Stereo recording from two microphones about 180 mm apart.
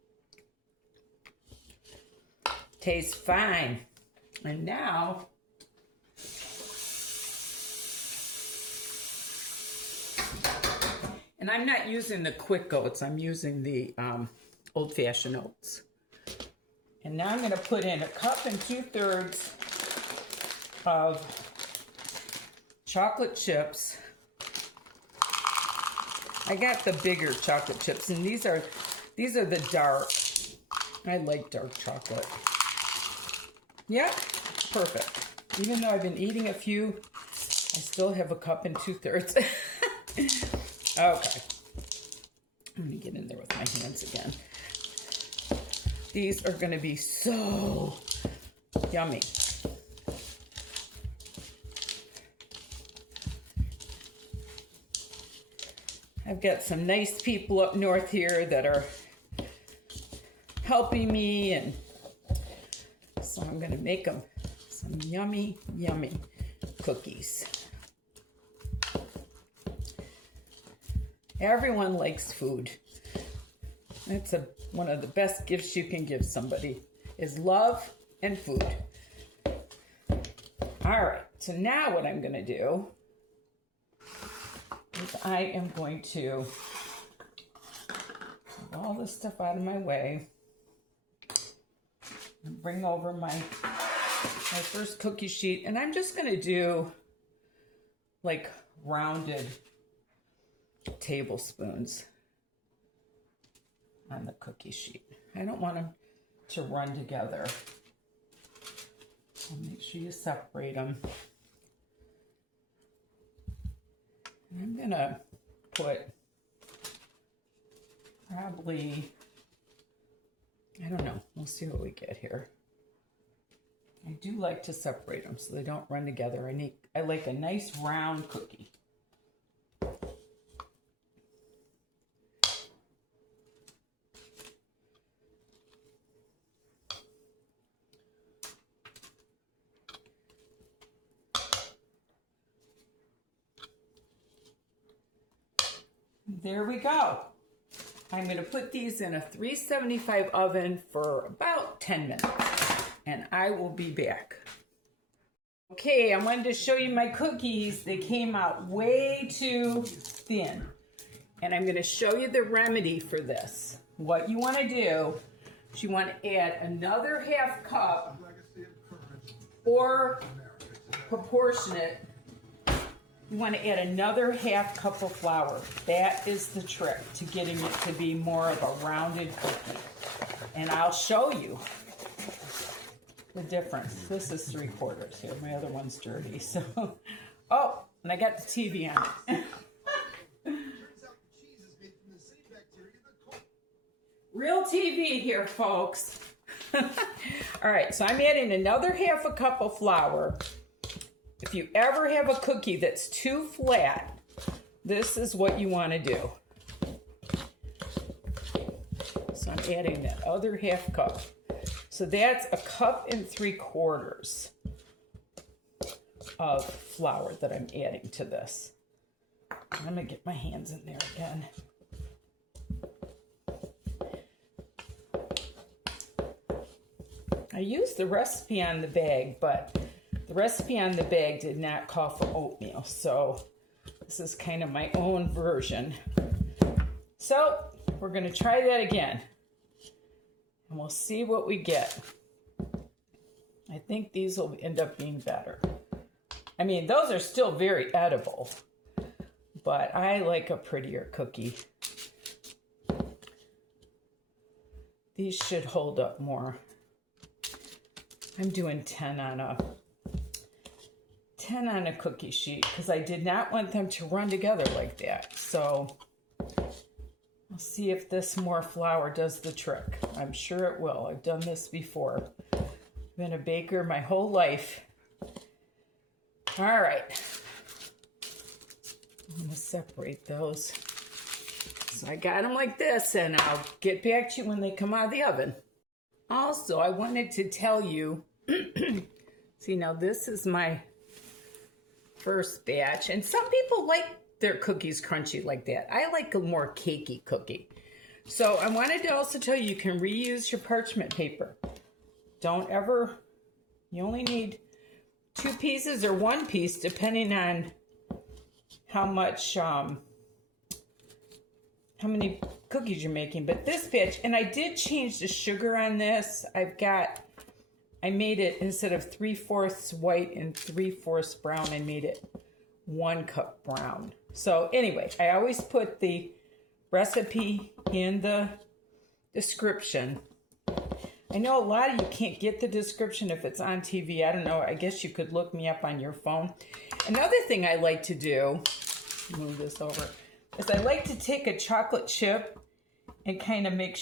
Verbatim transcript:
Tastes fine. And now, and I'm not using the quick oats, I'm using the um, old-fashioned oats. And now I'm going to put in a cup and two-thirds of chocolate chips. I got the bigger chocolate chips, and these are these are the dark. I like dark chocolate. Yep, perfect. Even though I've been eating a few, I still have a cup and two-thirds. Okay. Let me get in there with my hands again. These are going to be so yummy. I've got some nice people up north here that are helping me, and so I'm going to make them some yummy, yummy cookies. Everyone likes food. That's a, one of the best gifts you can give somebody, is love and food. All right, so now what I'm going to do is I am going to move all this stuff out of my way and bring over my, my first cookie sheet. And I'm just going to do like rounded tablespoons on the cookie sheet. I don't want them to run together. So make sure you separate them. And I'm gonna put probably, I don't know, we'll see what we get here. I do like to separate them so they don't run together. I need, I like a nice round cookie. There we go. I'm going to put these in a three seventy-five oven for about ten minutes, and I will be back. Okay, I wanted to show you my cookies. They came out way too thin, and I'm going to show you the remedy for this. What you want to do is you want to add another half cup or proportionate. You want to add another half cup of flour. That is the trick to getting it to be more of a rounded cookie. And I'll show you the difference. This is three quarters here. My other one's dirty. So, oh, and I got the T V on. Cheese is made from the same bacteria that cause... Real T V here, folks. All right, so I'm adding another half a cup of flour. If you ever have a cookie that's too flat, this is what you want to do. So I'm adding that other half cup. So that's a cup and three quarters of flour that I'm adding to this. I'm gonna get my hands in there again. I used the recipe on the bag, but the recipe on the bag did not call for oatmeal, so this is kind of my own version. So we're gonna try that again, and we'll see what we get. I think these will end up being better. I mean, those are still very edible, but I like a prettier cookie. These should hold up more. I'm doing ten on a ten on a cookie sheet because I did not want them to run together like that. So I'll see if this more flour does the trick. I'm sure it will. I've done this before. I've been a baker my whole life. All right. I'm going to separate those. So I got them like this, and I'll get back to you when they come out of the oven. Also, I wanted to tell you, see, now this is my first batch, and some people like their cookies crunchy like that. I like a more cakey cookie. So I wanted to also tell you, you can reuse your parchment paper. Don't ever, you only need two pieces or one piece, depending on how much, um, how many cookies you're making. But this batch, and I did change the sugar on this. I've got, I made it, instead of three-fourths white and three-fourths brown, I made it one cup brown. So anyway, I always put the recipe in the description. I know a lot of you can't get the description if it's on T V. I don't know. I guess you could look me up on your phone. Another thing I like to do, move this over, is I like to take a chocolate chip and kind of make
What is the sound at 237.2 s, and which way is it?
Speech, 40° left (ahead or behind).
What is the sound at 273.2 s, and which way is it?
Speech, 40° left (ahead or behind).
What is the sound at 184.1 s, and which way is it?
Speech, 15° left (ahead or behind).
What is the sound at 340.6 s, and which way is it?
Speech, 35° left (ahead or behind).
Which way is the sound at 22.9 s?
50° left (ahead or behind).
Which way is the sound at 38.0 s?
45° left (ahead or behind).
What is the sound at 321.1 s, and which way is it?
Speech, 40° left (ahead or behind).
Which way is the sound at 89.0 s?
45° left (ahead or behind).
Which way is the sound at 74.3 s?
50° left (ahead or behind).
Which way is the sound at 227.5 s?
40° left (ahead or behind).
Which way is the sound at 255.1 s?
35° left (ahead or behind).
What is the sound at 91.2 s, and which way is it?
Tick-tock, 10° left (ahead or behind).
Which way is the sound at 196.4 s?
50° left (ahead or behind).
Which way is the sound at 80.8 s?
45° left (ahead or behind).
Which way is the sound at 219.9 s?
40° left (ahead or behind).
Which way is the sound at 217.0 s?
40° left (ahead or behind).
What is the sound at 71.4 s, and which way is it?
Speech, 50° left (ahead or behind).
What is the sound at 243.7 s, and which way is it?
Speech, 40° left (ahead or behind).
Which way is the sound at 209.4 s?
45° left (ahead or behind).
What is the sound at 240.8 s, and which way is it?
Speech, 40° left (ahead or behind).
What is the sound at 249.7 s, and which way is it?
Speech, 40° left (ahead or behind).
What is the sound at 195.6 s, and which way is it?
Speech, 35° left (ahead or behind).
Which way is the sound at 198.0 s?
40° left (ahead or behind).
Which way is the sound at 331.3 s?
40° left (ahead or behind).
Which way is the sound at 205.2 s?
45° left (ahead or behind).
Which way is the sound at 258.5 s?
35° left (ahead or behind).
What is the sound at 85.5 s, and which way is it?
Speech, 35° left (ahead or behind).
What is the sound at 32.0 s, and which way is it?
Crumpling, 15° left (ahead or behind).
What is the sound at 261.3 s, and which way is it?
Speech, 40° left (ahead or behind).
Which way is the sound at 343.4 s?
Centre (ahead or behind).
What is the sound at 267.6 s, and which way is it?
Speech, 40° left (ahead or behind).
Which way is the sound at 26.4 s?
50° left (ahead or behind).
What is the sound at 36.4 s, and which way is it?
Speech, 45° left (ahead or behind).